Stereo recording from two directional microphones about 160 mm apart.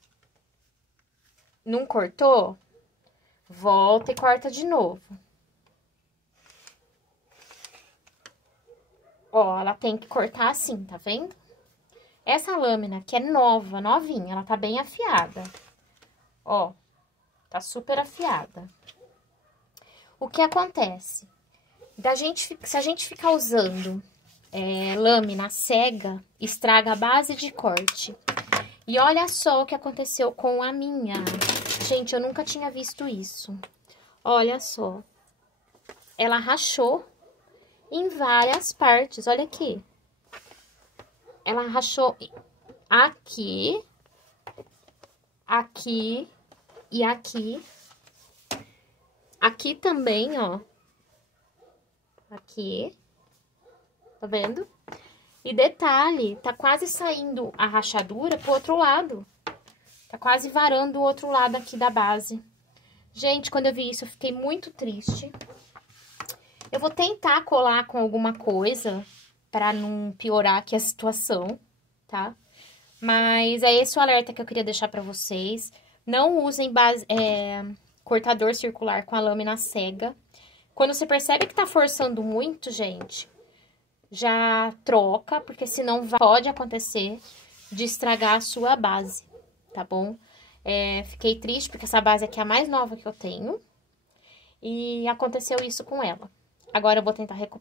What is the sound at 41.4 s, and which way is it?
A woman's voice, 25° left (ahead or behind).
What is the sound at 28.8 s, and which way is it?
A woman's voice, 25° left (ahead or behind).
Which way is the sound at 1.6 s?
20° left (ahead or behind).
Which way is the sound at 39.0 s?
25° left (ahead or behind).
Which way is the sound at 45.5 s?
25° left (ahead or behind).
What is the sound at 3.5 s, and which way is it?
A woman's voice, 20° left (ahead or behind).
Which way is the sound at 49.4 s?
25° left (ahead or behind).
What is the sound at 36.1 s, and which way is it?
A woman's voice, 30° left (ahead or behind).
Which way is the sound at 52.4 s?
20° left (ahead or behind).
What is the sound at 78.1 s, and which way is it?
A woman's voice, 35° left (ahead or behind).